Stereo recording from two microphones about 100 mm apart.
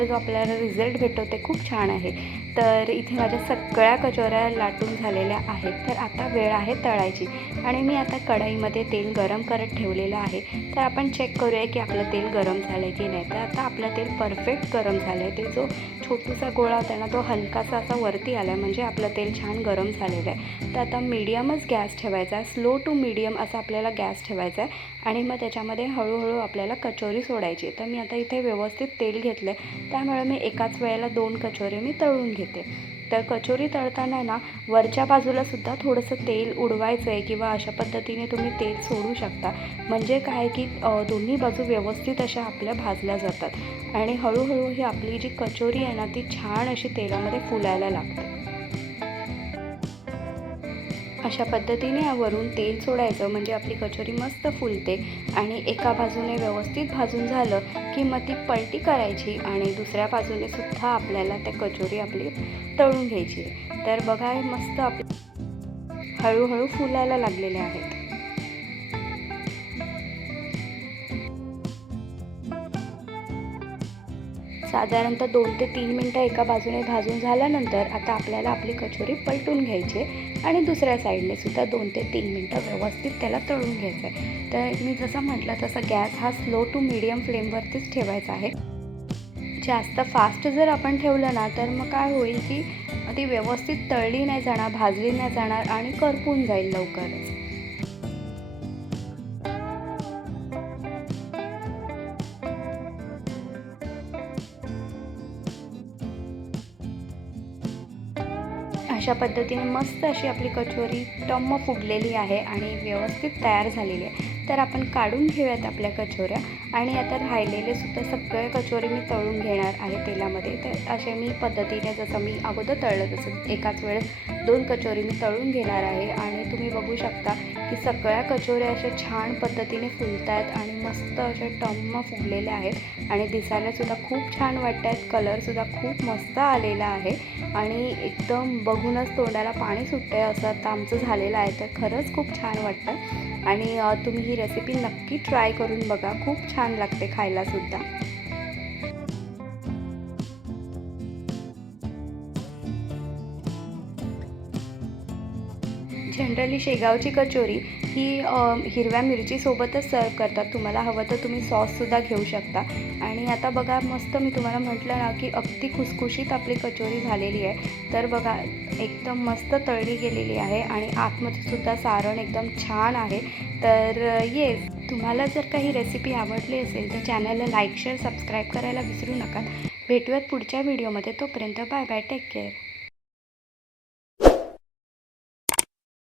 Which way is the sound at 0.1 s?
5° right (ahead or behind).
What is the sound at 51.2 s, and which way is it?
Speech, 5° right (ahead or behind).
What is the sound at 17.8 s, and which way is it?
Speech, centre (ahead or behind).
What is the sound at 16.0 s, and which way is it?
Speech, 10° right (ahead or behind).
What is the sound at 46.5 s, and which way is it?
A woman's voice, centre (ahead or behind).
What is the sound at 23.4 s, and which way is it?
Speech, 10° right (ahead or behind).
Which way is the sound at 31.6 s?
Centre (ahead or behind).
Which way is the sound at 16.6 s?
Centre (ahead or behind).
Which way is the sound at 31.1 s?
10° right (ahead or behind).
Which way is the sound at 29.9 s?
Centre (ahead or behind).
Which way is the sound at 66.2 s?
Centre (ahead or behind).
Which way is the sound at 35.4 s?
10° right (ahead or behind).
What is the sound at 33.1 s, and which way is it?
Speech, 10° right (ahead or behind).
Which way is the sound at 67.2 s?
Centre (ahead or behind).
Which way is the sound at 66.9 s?
20° right (ahead or behind).